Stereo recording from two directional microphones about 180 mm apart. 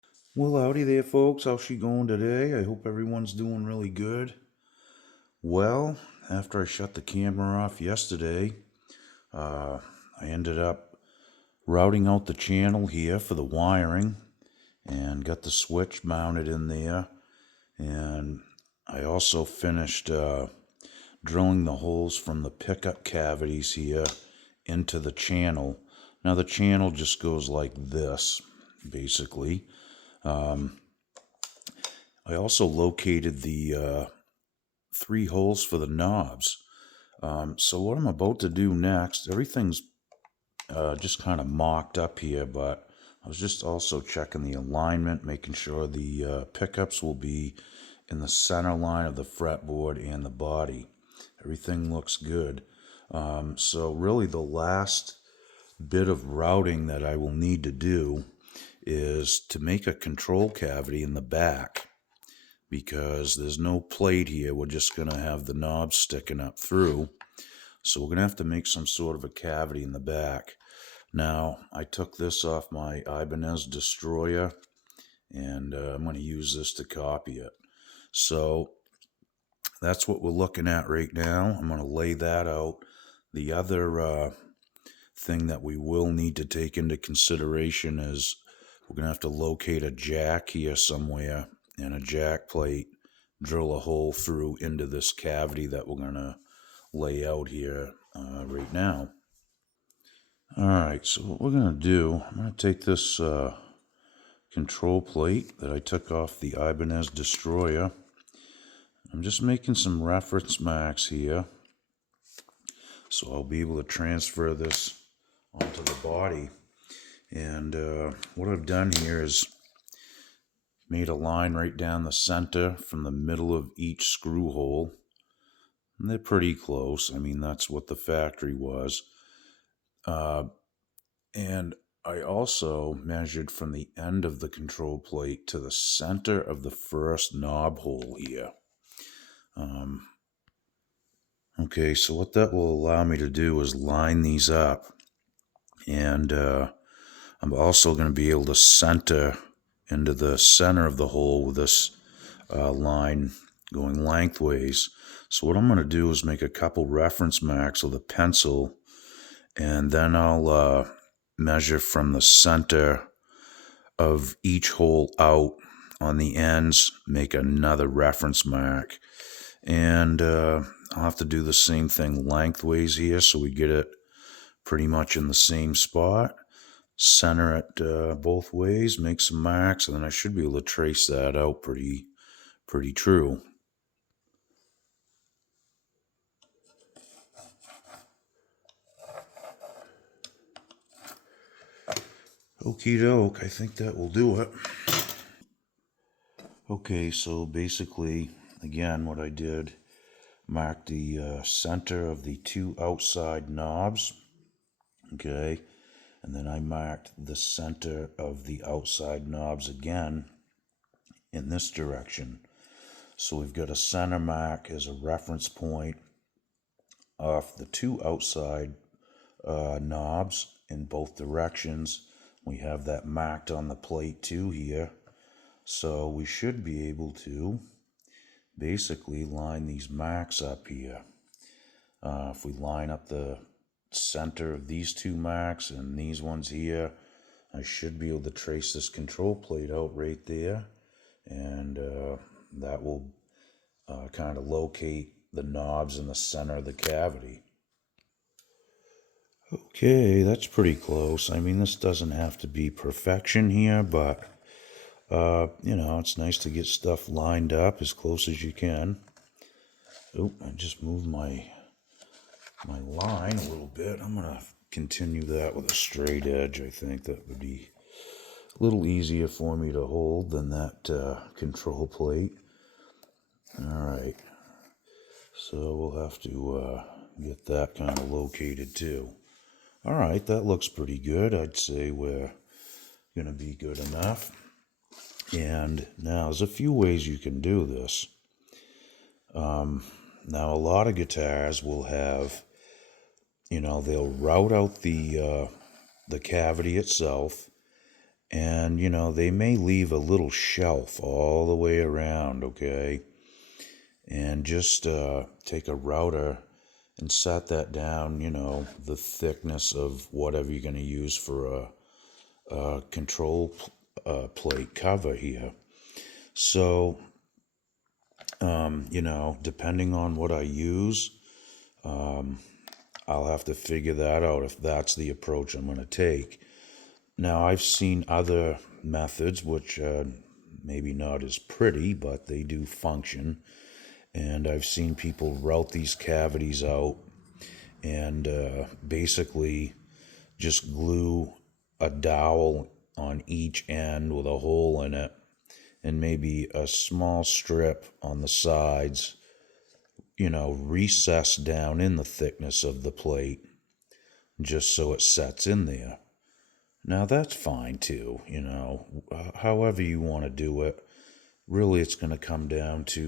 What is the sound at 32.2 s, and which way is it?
Speech, 45° left (ahead or behind).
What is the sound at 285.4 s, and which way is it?
Speech, 50° left (ahead or behind).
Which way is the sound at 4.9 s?
25° left (ahead or behind).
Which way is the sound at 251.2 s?
40° left (ahead or behind).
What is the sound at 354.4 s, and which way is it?
Speech, 45° left (ahead or behind).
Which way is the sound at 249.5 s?
45° left (ahead or behind).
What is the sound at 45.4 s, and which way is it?
Speech, 25° left (ahead or behind).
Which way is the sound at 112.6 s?
35° left (ahead or behind).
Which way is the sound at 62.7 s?
50° left (ahead or behind).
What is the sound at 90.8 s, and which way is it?
Speech, 50° left (ahead or behind).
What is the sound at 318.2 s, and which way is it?
Speech, 50° left (ahead or behind).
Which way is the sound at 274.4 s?
10° left (ahead or behind).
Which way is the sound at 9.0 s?
20° left (ahead or behind).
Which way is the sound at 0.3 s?
45° left (ahead or behind).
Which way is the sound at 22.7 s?
30° left (ahead or behind).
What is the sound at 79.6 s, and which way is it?
Speech, 65° left (ahead or behind).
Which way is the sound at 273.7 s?
30° left (ahead or behind).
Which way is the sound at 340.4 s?
40° left (ahead or behind).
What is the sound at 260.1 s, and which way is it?
Speech, 35° left (ahead or behind).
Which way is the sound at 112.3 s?
15° left (ahead or behind).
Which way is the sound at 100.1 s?
35° left (ahead or behind).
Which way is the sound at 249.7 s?
45° left (ahead or behind).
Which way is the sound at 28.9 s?
30° left (ahead or behind).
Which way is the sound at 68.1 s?
50° left (ahead or behind).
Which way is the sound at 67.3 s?
50° left (ahead or behind).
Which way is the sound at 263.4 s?
55° left (ahead or behind).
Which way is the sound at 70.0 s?
45° left (ahead or behind).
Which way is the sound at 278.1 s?
50° left (ahead or behind).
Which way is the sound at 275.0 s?
30° left (ahead or behind).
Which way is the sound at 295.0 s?
45° left (ahead or behind).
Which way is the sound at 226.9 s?
20° left (ahead or behind).